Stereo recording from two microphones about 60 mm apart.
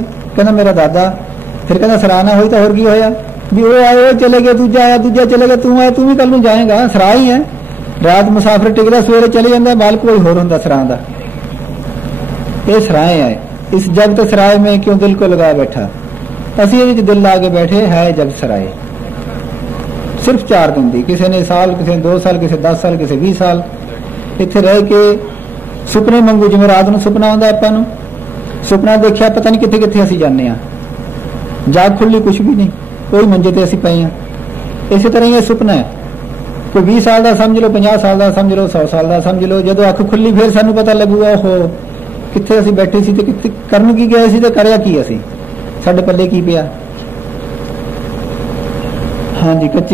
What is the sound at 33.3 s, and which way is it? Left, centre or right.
A man's voice, left.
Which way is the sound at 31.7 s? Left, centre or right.
Left.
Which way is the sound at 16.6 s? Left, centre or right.
Left.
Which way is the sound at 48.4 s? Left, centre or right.
Left.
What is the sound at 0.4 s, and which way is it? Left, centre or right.
A man's voice, left.